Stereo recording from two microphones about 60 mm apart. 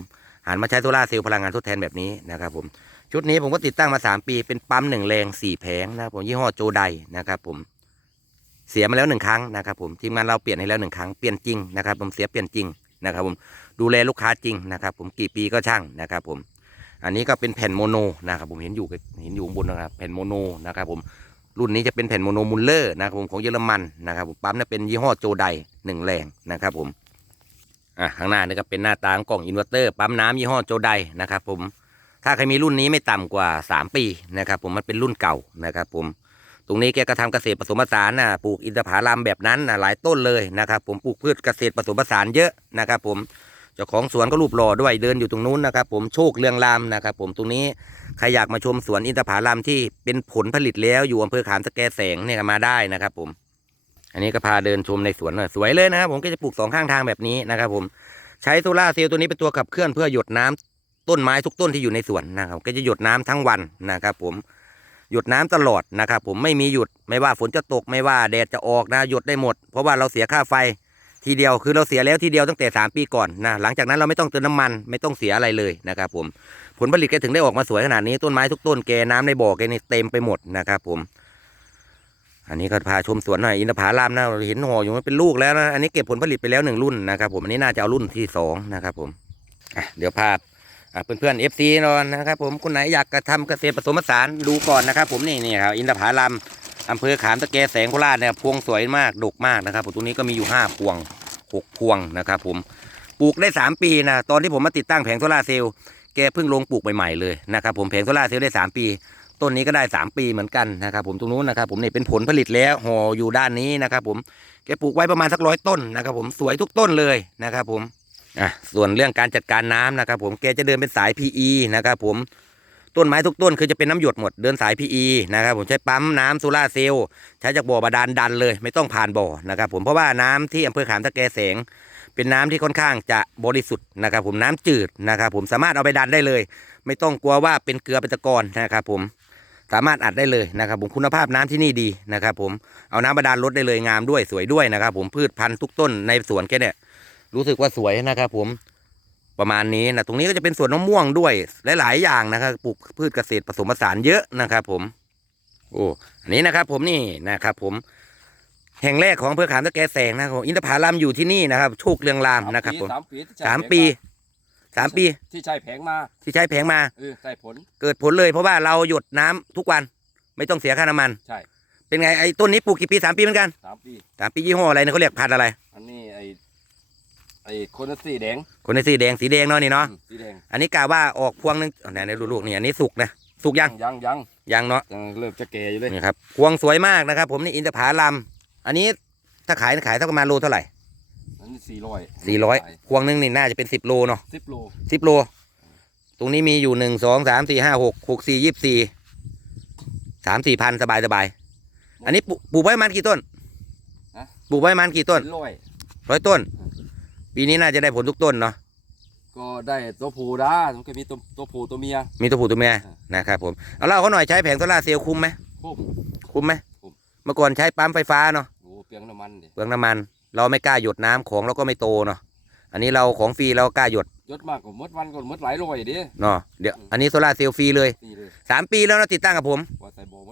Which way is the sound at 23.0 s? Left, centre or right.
Right.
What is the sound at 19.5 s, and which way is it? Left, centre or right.
Speech, centre.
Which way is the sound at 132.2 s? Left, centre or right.
Right.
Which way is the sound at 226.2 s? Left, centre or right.
Right.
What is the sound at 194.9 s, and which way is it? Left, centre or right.
Speech, right.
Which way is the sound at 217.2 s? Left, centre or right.
Right.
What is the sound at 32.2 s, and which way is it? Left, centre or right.
Speech, right.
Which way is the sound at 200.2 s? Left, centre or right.
Right.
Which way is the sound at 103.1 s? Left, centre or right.
Right.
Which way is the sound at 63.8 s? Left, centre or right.
Right.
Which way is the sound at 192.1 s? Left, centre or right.
Right.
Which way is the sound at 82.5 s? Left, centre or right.
Right.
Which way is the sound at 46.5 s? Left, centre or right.
Right.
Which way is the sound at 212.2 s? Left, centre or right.
Right.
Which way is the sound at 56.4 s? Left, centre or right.
Right.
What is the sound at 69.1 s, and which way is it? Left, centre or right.
Speech, right.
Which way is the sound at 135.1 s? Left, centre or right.
Right.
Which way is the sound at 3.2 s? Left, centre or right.
Right.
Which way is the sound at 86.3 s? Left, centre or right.
Right.